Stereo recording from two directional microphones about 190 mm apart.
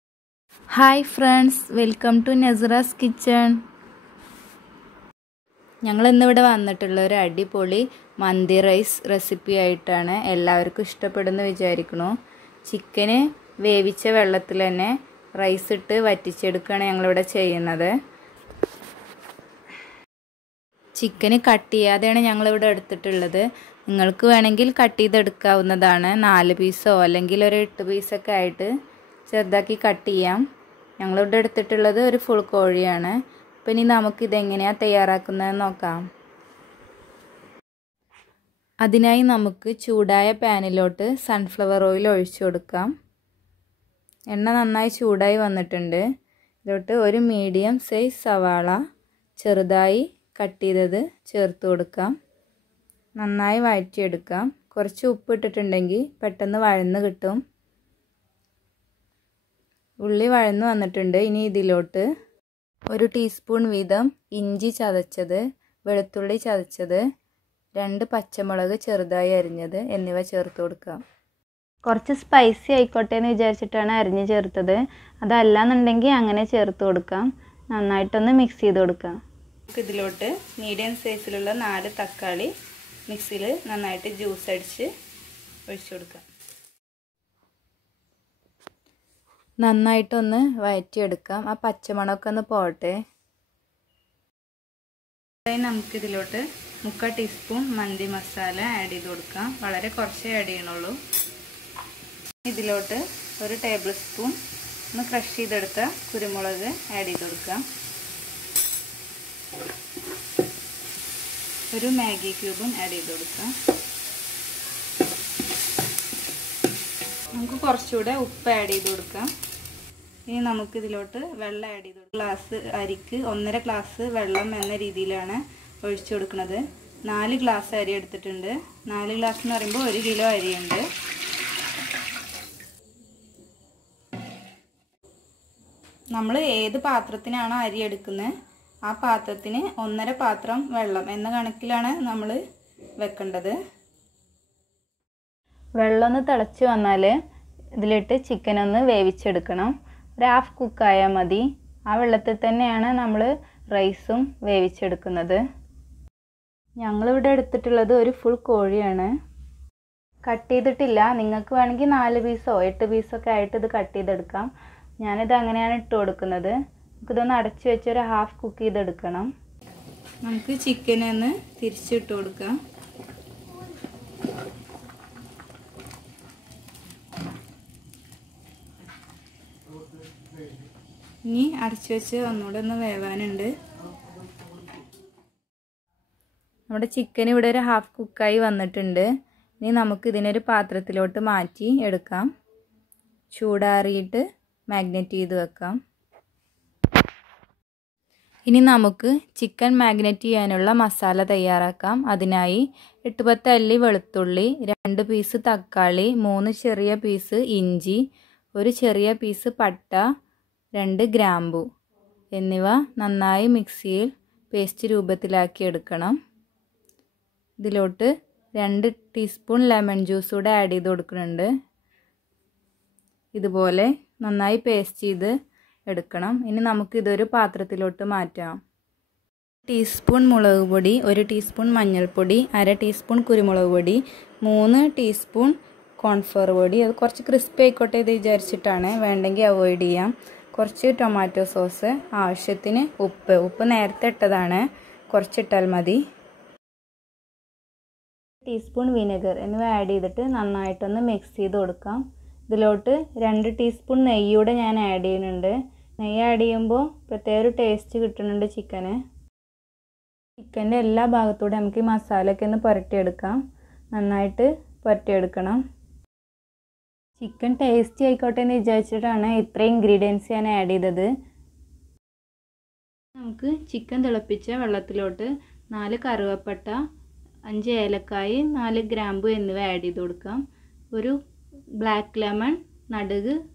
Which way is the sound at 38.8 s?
45° left (ahead or behind).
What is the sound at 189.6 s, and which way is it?
Speech, 15° left (ahead or behind).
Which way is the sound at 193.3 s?
10° left (ahead or behind).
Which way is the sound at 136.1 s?
5° right (ahead or behind).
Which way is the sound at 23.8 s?
45° left (ahead or behind).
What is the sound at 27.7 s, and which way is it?
A woman's voice, 10° left (ahead or behind).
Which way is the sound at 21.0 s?
40° left (ahead or behind).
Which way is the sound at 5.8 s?
30° left (ahead or behind).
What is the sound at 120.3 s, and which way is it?
A woman's voice, 5° right (ahead or behind).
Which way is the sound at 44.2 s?
20° left (ahead or behind).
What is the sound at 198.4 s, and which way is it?
A man's voice, 40° left (ahead or behind).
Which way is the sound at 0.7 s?
10° left (ahead or behind).